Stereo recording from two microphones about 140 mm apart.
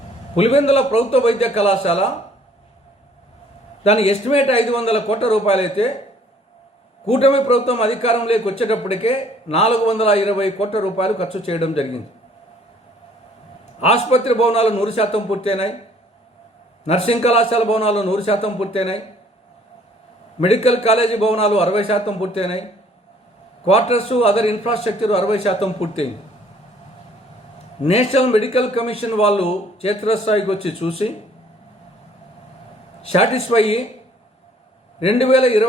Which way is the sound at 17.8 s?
45° left (ahead or behind).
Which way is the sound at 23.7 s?
50° left (ahead or behind).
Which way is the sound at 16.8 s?
45° left (ahead or behind).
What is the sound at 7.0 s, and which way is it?
A man's voice, 50° left (ahead or behind).